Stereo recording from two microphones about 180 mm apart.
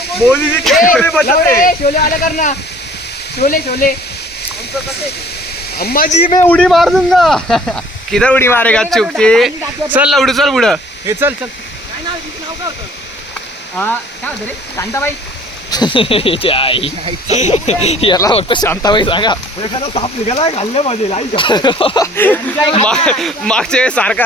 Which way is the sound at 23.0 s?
Centre (ahead or behind).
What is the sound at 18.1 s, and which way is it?
Speech, 25° left (ahead or behind).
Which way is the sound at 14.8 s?
15° left (ahead or behind).